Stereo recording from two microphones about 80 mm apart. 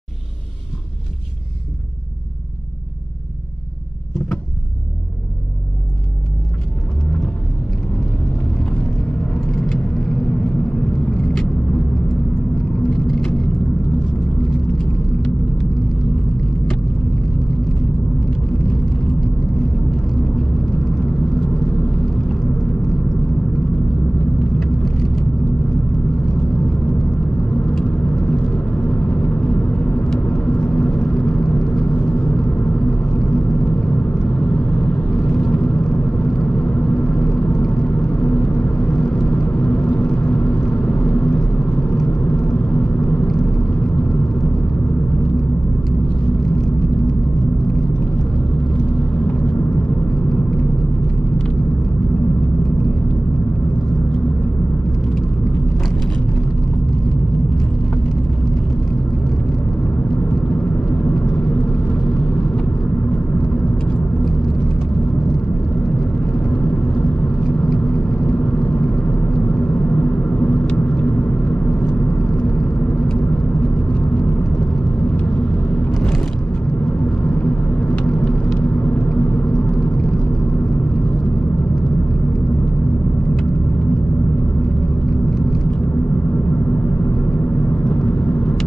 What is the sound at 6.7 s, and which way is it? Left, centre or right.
Vehicle, centre.